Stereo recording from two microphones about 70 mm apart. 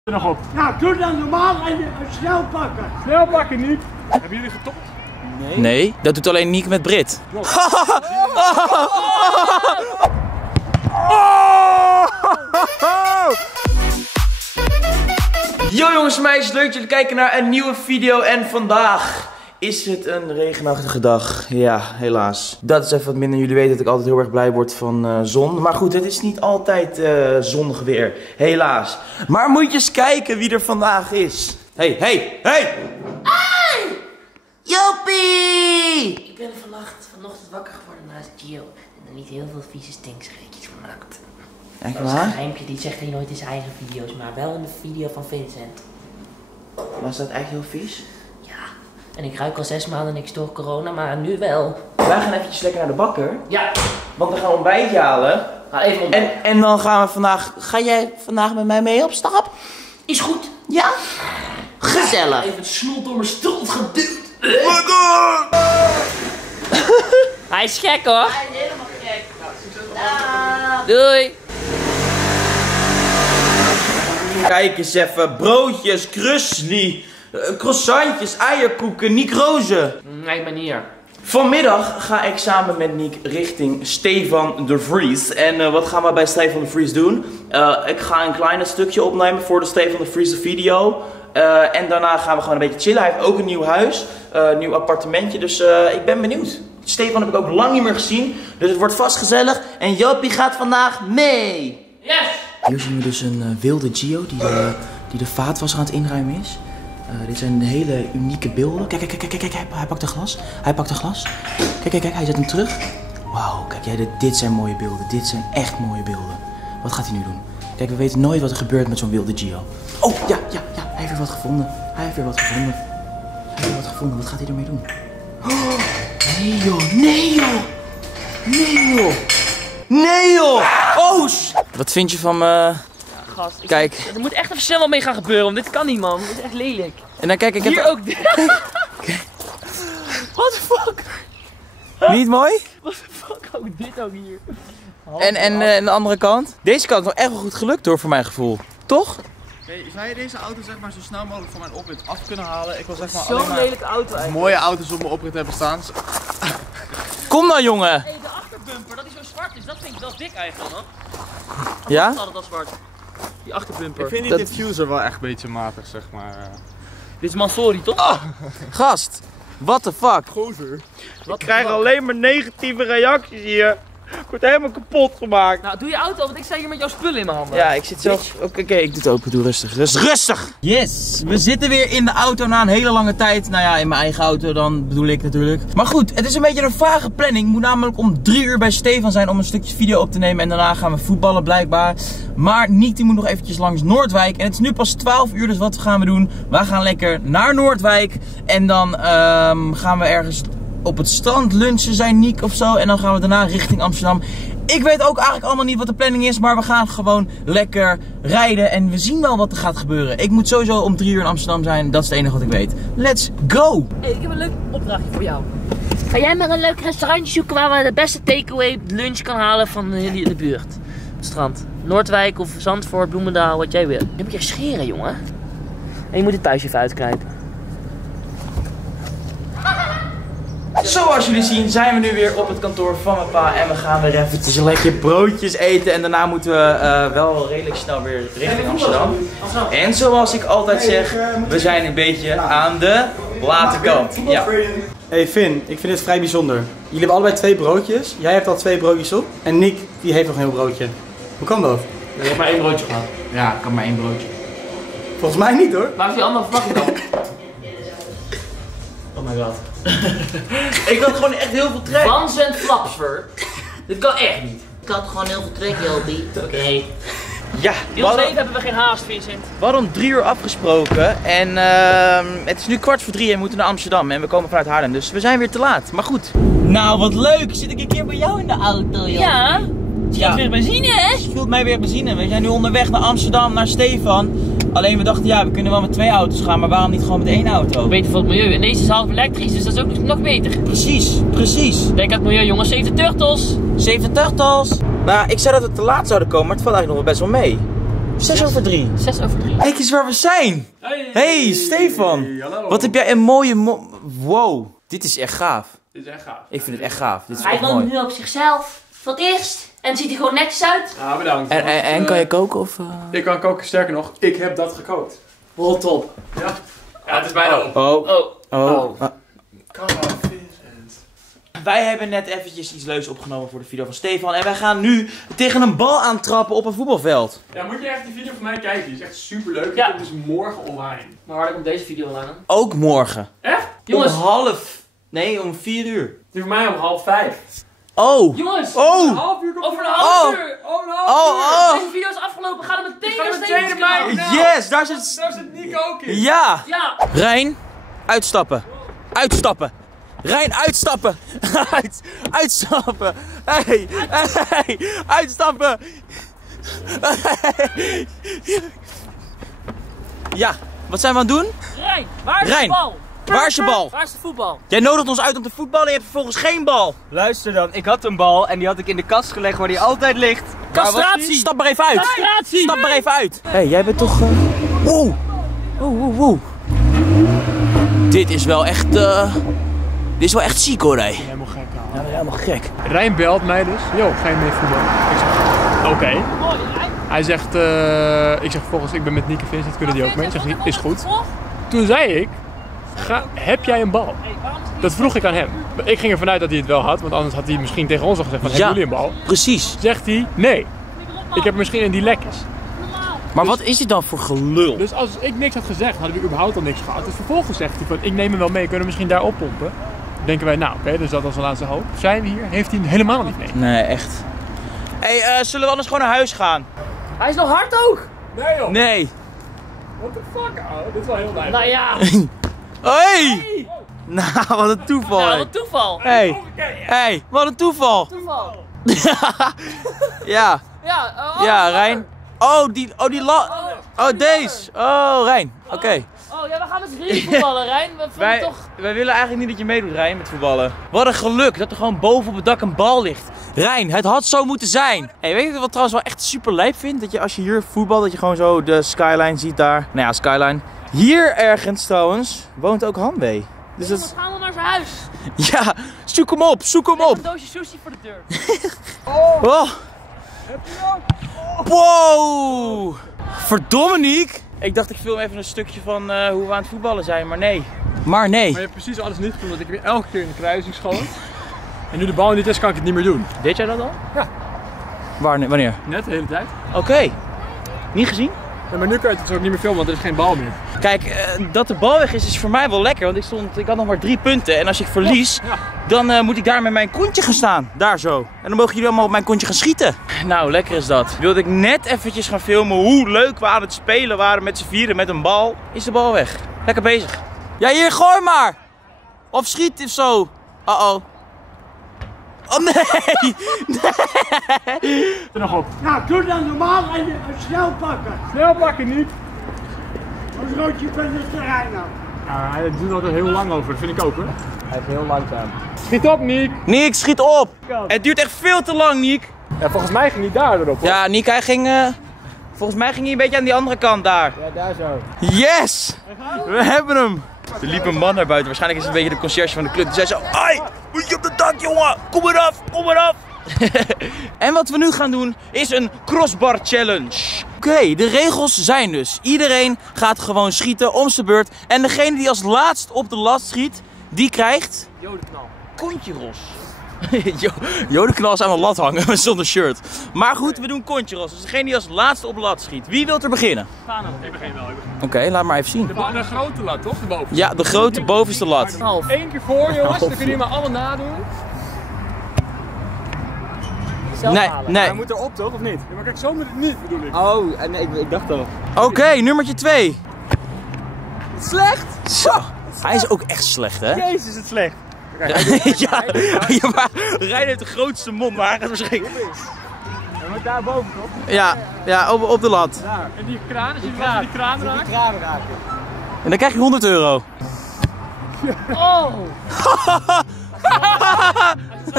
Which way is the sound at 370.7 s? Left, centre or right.
Right.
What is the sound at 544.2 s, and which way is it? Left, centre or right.
Speech, centre.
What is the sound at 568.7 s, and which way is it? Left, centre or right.
Speech, centre.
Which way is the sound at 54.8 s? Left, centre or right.
Centre.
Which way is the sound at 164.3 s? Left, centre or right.
Right.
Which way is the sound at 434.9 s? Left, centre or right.
Right.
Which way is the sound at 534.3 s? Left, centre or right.
Right.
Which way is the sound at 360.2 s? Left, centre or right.
Right.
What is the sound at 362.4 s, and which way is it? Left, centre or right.
Speech, centre.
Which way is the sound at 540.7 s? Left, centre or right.
Right.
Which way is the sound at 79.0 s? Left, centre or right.
Centre.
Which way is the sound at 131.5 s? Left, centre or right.
Centre.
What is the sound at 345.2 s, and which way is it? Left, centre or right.
A man's voice, centre.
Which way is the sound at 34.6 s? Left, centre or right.
Centre.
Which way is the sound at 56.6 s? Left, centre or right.
Centre.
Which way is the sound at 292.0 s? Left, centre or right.
Centre.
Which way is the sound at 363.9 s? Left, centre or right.
Right.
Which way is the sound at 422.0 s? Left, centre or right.
Centre.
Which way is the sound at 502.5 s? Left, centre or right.
Centre.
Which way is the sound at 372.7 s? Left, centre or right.
Right.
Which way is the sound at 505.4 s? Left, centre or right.
Left.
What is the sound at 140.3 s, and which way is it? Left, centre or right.
Speech, right.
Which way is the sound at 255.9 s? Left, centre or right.
Left.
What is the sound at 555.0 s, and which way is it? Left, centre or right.
Speech, right.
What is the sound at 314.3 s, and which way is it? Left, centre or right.
Speech, left.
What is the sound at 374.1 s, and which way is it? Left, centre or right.
Speech, left.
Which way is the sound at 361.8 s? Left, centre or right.
Right.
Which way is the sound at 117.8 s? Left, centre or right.
Centre.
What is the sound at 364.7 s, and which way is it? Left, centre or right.
A man's voice, centre.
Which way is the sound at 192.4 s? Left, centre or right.
Centre.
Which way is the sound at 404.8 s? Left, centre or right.
Right.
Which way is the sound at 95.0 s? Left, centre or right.
Centre.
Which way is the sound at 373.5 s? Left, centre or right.
Left.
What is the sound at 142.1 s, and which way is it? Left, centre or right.
Speech, right.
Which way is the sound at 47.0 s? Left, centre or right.
Centre.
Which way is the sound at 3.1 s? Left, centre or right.
Left.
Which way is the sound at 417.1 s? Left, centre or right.
Left.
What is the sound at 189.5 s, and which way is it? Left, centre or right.
A man's voice, centre.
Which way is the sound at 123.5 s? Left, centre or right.
Centre.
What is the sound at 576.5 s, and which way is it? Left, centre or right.
Speech, centre.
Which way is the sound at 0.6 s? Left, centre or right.
Centre.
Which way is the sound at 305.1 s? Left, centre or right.
Right.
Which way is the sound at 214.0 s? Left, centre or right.
Left.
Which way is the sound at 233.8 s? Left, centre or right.
Left.